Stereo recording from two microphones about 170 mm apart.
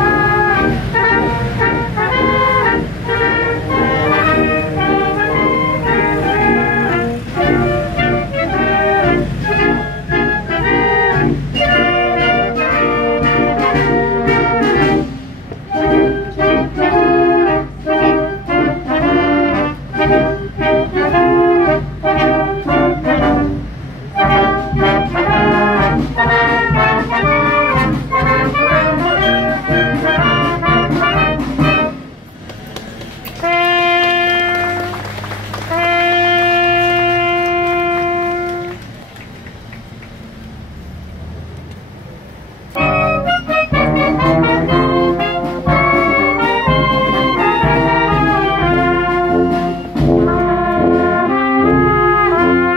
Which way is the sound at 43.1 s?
Centre (ahead or behind).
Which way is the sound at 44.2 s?
20° right (ahead or behind).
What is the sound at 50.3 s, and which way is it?
Brass instrument, 20° right (ahead or behind).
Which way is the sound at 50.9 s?
20° right (ahead or behind).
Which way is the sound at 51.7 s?
20° right (ahead or behind).